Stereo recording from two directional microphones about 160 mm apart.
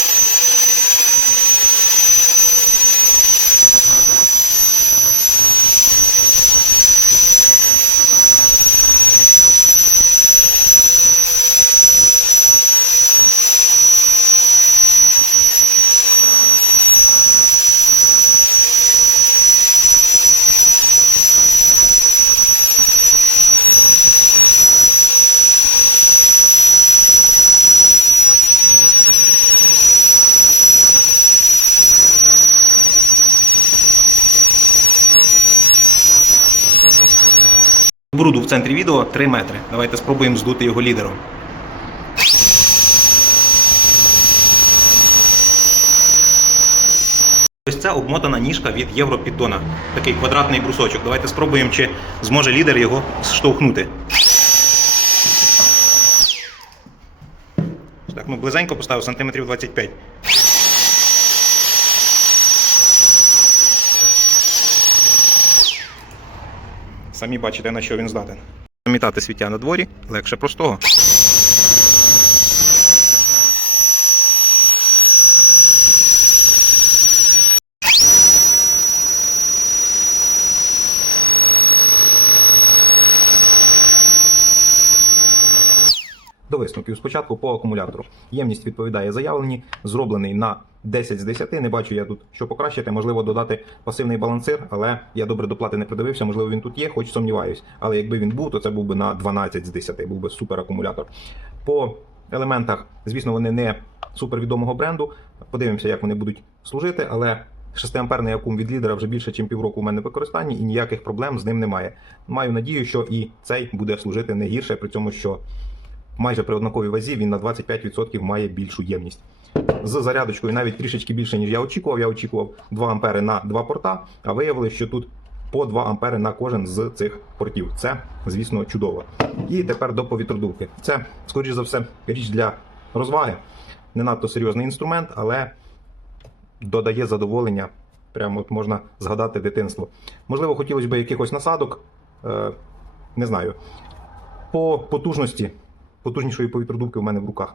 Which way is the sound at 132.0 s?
35° right (ahead or behind).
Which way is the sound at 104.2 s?
30° right (ahead or behind).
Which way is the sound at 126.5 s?
25° right (ahead or behind).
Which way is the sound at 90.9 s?
25° right (ahead or behind).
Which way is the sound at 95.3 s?
15° right (ahead or behind).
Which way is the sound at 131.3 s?
15° right (ahead or behind).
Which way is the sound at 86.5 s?
20° right (ahead or behind).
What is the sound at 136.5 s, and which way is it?
Speech, 15° right (ahead or behind).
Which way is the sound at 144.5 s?
30° right (ahead or behind).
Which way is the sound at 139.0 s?
15° right (ahead or behind).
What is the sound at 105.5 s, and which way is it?
Speech, 25° right (ahead or behind).